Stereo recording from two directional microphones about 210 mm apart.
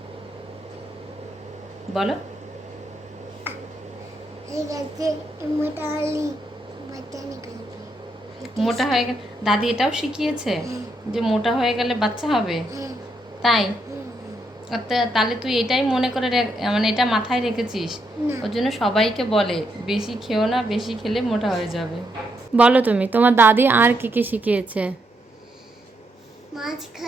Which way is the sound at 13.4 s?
Centre (ahead or behind).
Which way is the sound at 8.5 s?
Centre (ahead or behind).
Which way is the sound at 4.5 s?
15° right (ahead or behind).